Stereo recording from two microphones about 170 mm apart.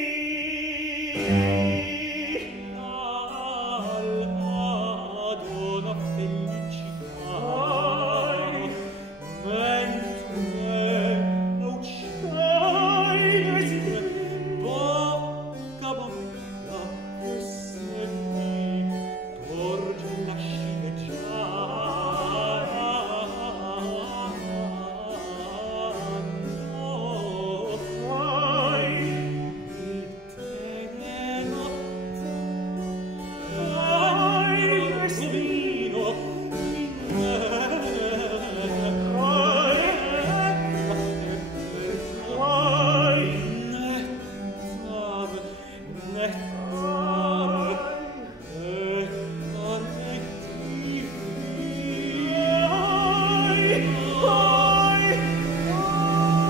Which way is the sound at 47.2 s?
35° right (ahead or behind).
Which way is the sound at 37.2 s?
35° right (ahead or behind).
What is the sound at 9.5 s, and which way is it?
Music, 35° right (ahead or behind).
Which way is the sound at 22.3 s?
40° right (ahead or behind).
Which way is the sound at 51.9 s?
35° right (ahead or behind).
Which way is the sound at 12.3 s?
25° right (ahead or behind).